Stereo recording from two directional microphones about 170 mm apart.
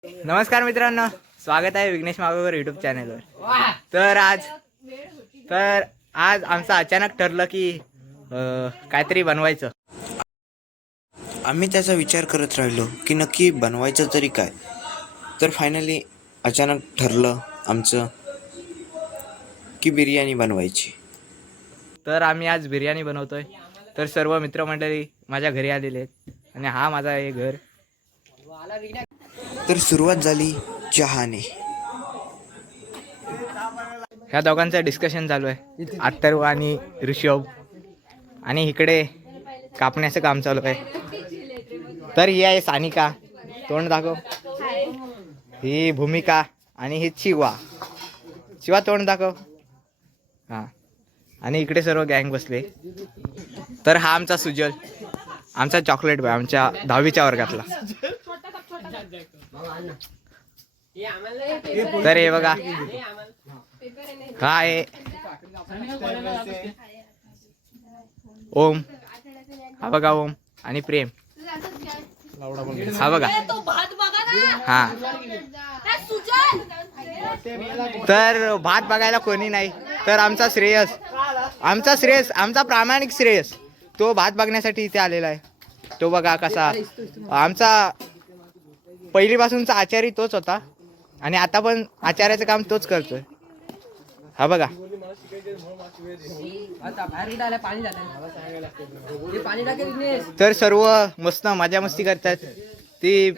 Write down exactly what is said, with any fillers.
नमस्कार मित्रांनो, स्वागत आहे विघ्नेश मागोवर यूट्यूब चॅनलवर. तर आज तर आज आमचं अचानक ठरलं की काहीतरी बनवायचं. आम्ही त्याचा विचार करत राहिलो की नक्की बनवायचं तरी काय. तर फायनली अचानक ठरलं आमचं की बिर्याणी बनवायची. तर आम्ही आज बिर्याणी बनवतोय. तर सर्व मित्रमंडळी माझ्या घरी आलेले आहेत आणि हा माझा हे घर. तर सुरुवात झाली चहाने. ह्या दोघांचं डिस्कशन चालू आहे, अथर्व आणि ऋषभ, आणि इकडे कापण्याचं काम चालू आहे. तर ही आहे सानिका, तोंड दाखव. ही भूमिका आणि ही शिवा. शिवा तोंड दाखव. हां, आणि इकडे सर्व गँग बसले. तर हा आमचा सुजल, आमचा चॉकलेट बॉय, आमच्या दहावीच्या वर्गातला. तर हे बघा, हा आहे ओम. हा बघा ओम आणि प्रेम. हा बघा. हा, तर भात बघायला कोणी नाही. तर आमचा श्रेयस, आमचा श्रेयस आमचा प्रामाणिक श्रेयस, तो भात बघण्यासाठी इथे आलेला आहे. तो बघा कसा, आमचा पहिलीपासूनचा आचारी तोच होता आणि आता पण आचार्याचं काम तोच करतोय. हा बघा. तर सर्व मस्त मजा मस्ती करतात. ती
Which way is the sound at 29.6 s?
50° left (ahead or behind).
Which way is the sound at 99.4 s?
90° left.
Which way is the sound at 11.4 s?
45° left (ahead or behind).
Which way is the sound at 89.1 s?
5° left (ahead or behind).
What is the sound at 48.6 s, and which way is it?
Speech, 5° left (ahead or behind).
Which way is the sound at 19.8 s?
35° left (ahead or behind).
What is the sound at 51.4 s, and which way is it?
Speech, 5° left (ahead or behind).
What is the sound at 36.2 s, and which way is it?
A man's voice, 15° left (ahead or behind).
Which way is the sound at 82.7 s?
5° left (ahead or behind).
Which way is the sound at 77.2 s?
Centre (ahead or behind).